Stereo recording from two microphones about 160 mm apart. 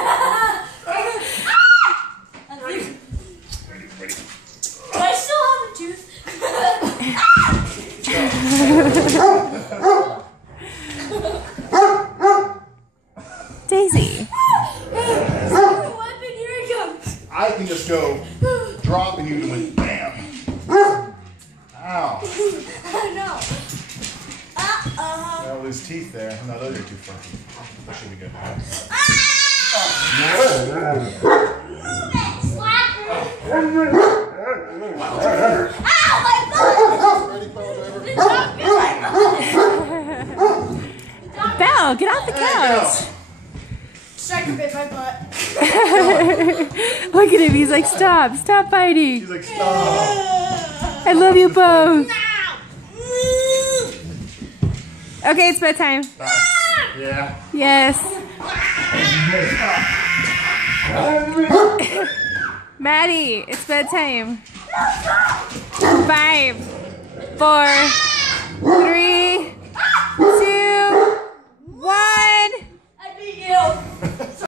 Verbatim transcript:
Daisy. I can just go drop and you went bam. Ow. Oh no. Uh-uh. Well, his teeth there. No, those are too funky. That should be good. Ah! Move it, slacker. Ow, my butt. Ready, fellow driver? Belle, get off the couch. Striker bit my butt. Look at him. He's like, stop. Stop biting. He's like, stop. I love you both. Okay, it's bedtime. Yeah. Yes. Maddie, it's bedtime. Five, four, three, two, one. I beat you.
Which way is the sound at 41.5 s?
15° left (ahead or behind).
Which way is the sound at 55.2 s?
15° left (ahead or behind).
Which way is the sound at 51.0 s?
15° left (ahead or behind).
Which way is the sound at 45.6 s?
15° left (ahead or behind).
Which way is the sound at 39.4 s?
15° left (ahead or behind).